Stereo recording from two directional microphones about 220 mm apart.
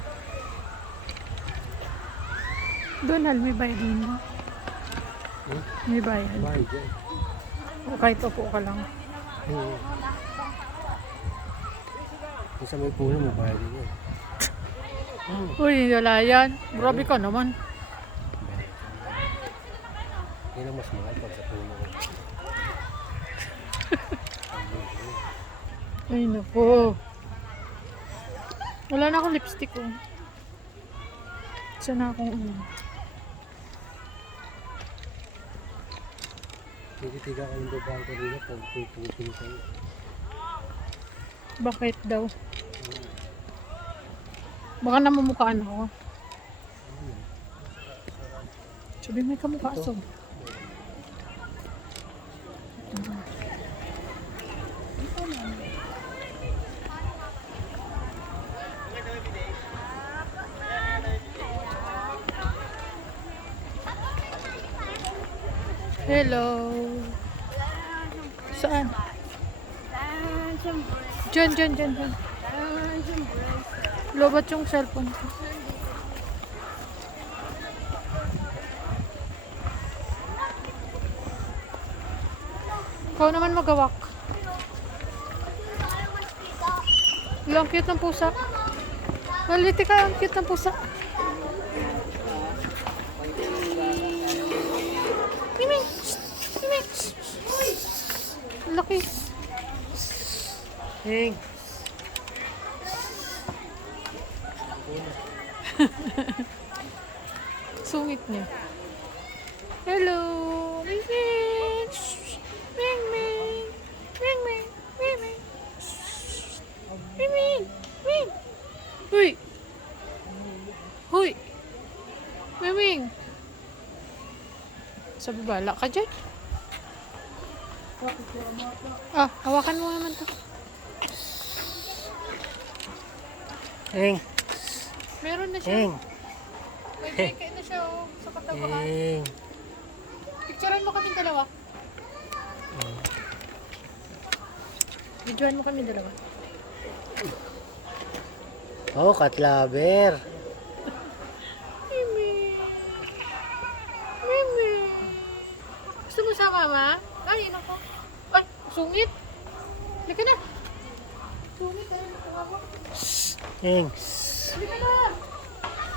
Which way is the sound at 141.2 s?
20° left (ahead or behind).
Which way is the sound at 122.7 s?
Centre (ahead or behind).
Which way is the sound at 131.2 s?
20° left (ahead or behind).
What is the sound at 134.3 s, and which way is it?
Power windows, 50° right (ahead or behind).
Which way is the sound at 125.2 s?
Centre (ahead or behind).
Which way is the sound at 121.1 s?
Centre (ahead or behind).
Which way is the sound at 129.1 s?
5° right (ahead or behind).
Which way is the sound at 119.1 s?
5° right (ahead or behind).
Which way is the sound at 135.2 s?
Centre (ahead or behind).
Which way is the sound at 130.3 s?
25° right (ahead or behind).